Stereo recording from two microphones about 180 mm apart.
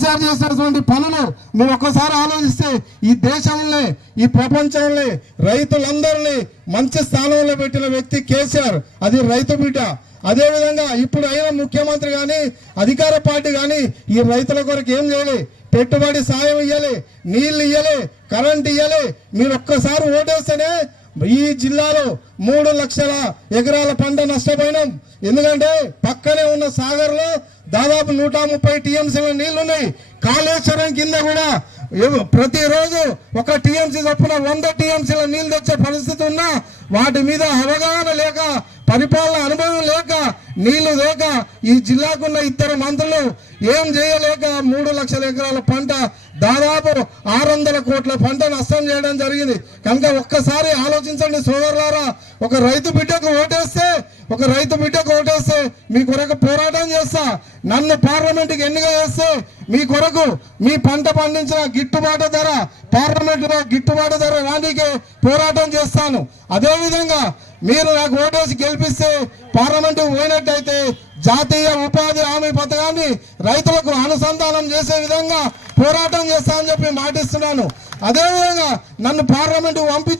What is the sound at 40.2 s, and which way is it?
A man's voice, 15° left (ahead or behind).